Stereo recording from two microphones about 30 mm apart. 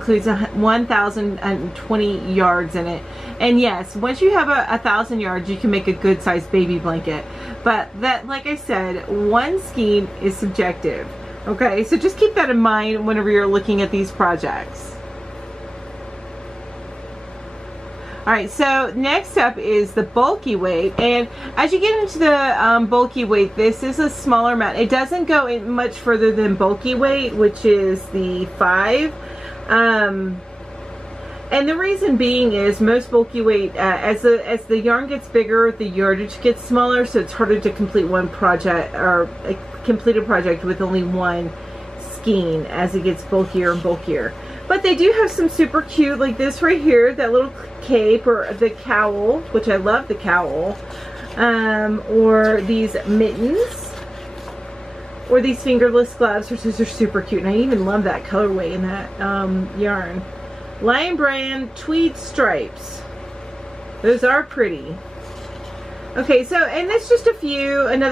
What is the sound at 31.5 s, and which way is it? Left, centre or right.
A woman's voice, right.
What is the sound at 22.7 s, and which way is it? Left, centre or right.
Speech, centre.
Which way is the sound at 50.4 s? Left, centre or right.
Centre.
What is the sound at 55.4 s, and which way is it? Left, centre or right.
A woman's voice, centre.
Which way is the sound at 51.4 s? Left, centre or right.
Centre.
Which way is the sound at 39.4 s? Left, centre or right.
Centre.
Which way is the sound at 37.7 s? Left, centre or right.
Centre.